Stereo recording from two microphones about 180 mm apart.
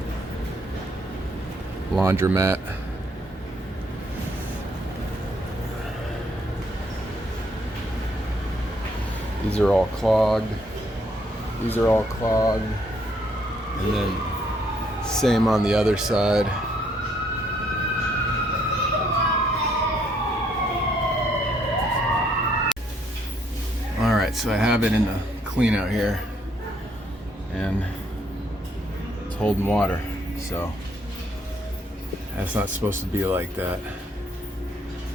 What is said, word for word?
laundromat. These are all clogged. These are all clogged. And then same on the other side. All right, so I have it in the clean out here and it's holding water. So that's not supposed to be like that.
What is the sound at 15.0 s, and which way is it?
Speech, centre (ahead or behind).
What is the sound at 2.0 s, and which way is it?
Speech, 15° right (ahead or behind).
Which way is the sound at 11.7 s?
10° left (ahead or behind).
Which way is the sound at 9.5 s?
5° left (ahead or behind).